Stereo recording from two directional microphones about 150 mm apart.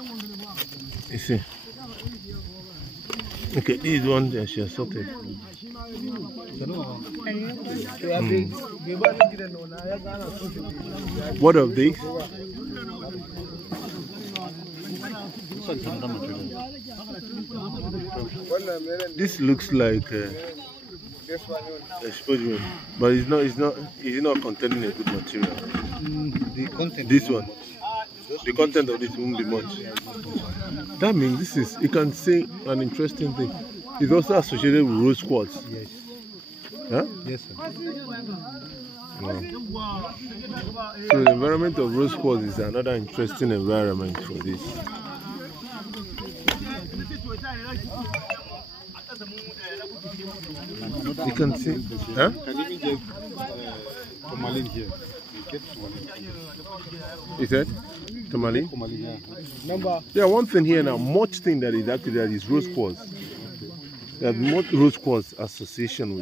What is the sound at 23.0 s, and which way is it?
Speech, 10° left (ahead or behind).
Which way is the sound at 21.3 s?
30° left (ahead or behind).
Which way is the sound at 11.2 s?
Centre (ahead or behind).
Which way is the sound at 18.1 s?
30° left (ahead or behind).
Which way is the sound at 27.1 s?
10° left (ahead or behind).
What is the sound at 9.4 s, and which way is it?
Speech, 15° left (ahead or behind).